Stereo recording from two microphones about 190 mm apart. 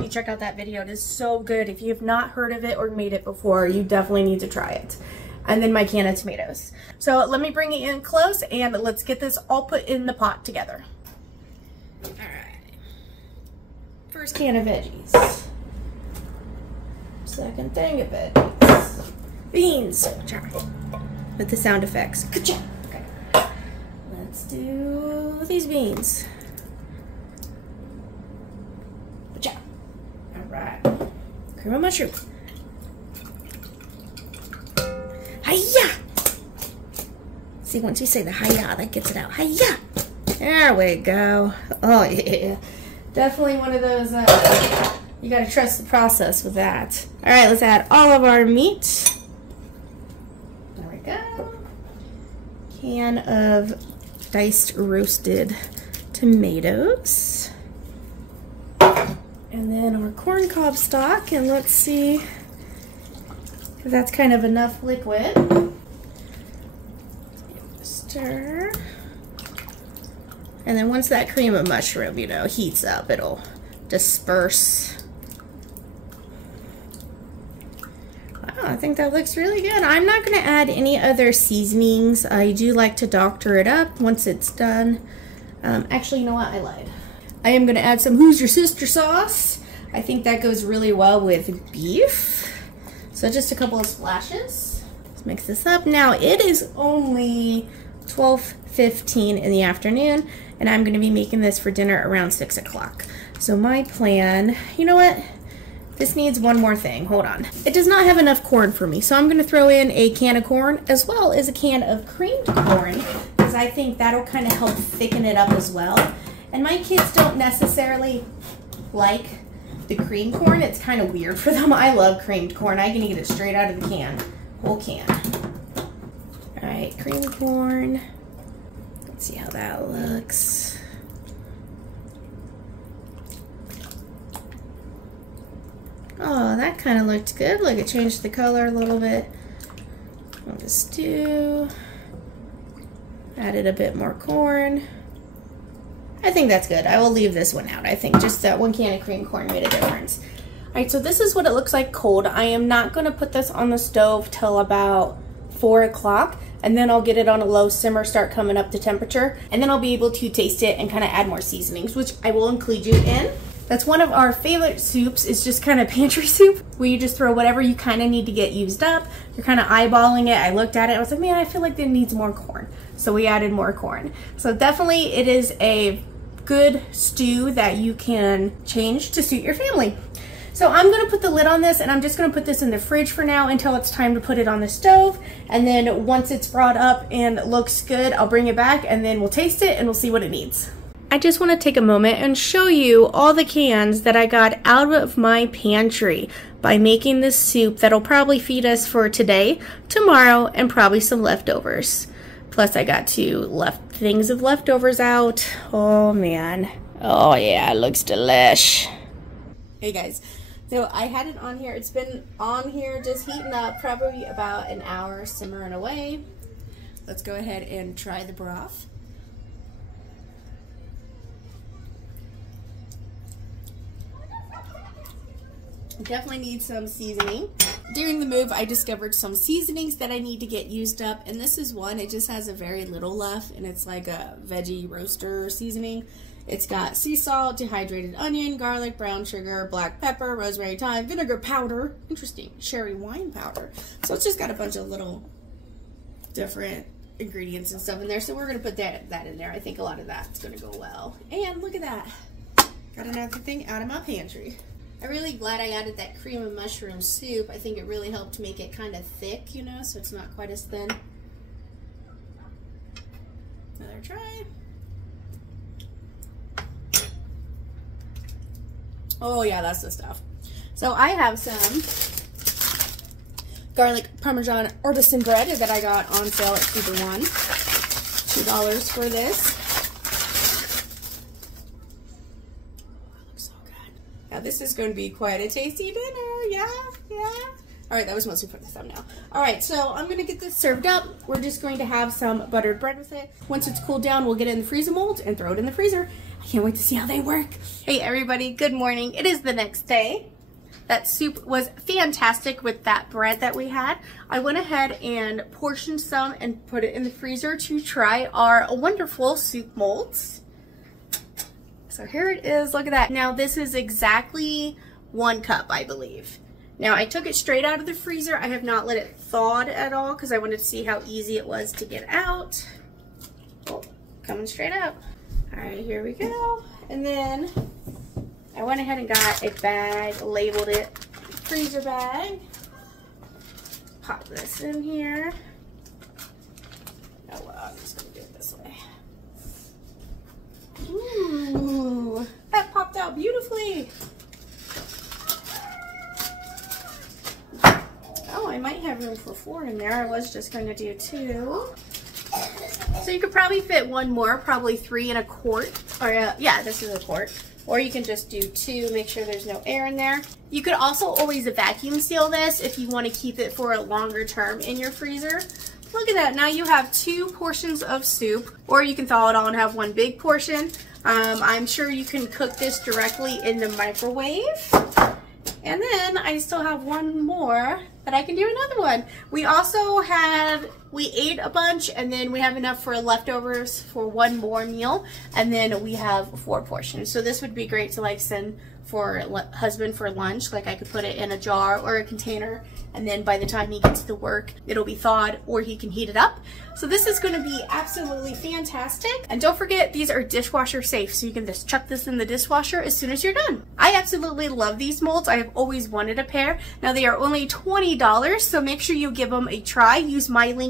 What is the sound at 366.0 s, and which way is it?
Speech, 5° left (ahead or behind).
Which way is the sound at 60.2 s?
70° right (ahead or behind).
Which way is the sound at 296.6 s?
30° right (ahead or behind).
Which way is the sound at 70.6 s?
70° right (ahead or behind).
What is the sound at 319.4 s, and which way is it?
A woman's voice, centre (ahead or behind).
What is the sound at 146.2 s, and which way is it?
A woman's voice, 70° right (ahead or behind).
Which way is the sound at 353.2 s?
5° left (ahead or behind).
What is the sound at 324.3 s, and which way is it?
A woman's voice, 5° left (ahead or behind).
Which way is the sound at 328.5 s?
Centre (ahead or behind).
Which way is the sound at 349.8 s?
15° left (ahead or behind).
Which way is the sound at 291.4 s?
25° right (ahead or behind).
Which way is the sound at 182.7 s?
5° right (ahead or behind).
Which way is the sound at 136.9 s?
65° right (ahead or behind).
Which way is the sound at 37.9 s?
65° right (ahead or behind).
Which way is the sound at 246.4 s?
40° right (ahead or behind).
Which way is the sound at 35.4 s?
65° right (ahead or behind).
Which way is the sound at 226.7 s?
45° right (ahead or behind).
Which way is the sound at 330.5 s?
10° right (ahead or behind).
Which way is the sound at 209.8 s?
30° right (ahead or behind).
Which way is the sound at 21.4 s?
65° right (ahead or behind).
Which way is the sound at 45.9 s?
60° right (ahead or behind).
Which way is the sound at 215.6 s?
25° right (ahead or behind).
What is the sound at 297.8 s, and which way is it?
A woman's voice, 5° right (ahead or behind).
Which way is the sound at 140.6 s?
70° right (ahead or behind).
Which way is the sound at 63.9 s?
70° right (ahead or behind).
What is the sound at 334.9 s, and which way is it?
Speech, 10° left (ahead or behind).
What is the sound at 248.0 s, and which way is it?
A woman's voice, 35° right (ahead or behind).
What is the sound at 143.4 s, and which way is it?
A woman's voice, 70° right (ahead or behind).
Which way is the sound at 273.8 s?
30° right (ahead or behind).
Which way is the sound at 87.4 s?
50° right (ahead or behind).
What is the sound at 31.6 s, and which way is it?
Speech, 65° right (ahead or behind).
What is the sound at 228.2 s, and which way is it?
A woman's voice, 30° right (ahead or behind).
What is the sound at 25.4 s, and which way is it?
Speech, 65° right (ahead or behind).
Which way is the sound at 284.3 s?
25° right (ahead or behind).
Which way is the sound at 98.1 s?
60° right (ahead or behind).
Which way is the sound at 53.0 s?
65° right (ahead or behind).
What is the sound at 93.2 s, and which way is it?
Speech, 65° right (ahead or behind).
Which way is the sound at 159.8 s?
5° right (ahead or behind).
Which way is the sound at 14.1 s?
65° right (ahead or behind).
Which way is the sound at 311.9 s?
5° left (ahead or behind).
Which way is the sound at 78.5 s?
65° right (ahead or behind).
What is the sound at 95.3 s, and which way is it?
Speech, 70° right (ahead or behind).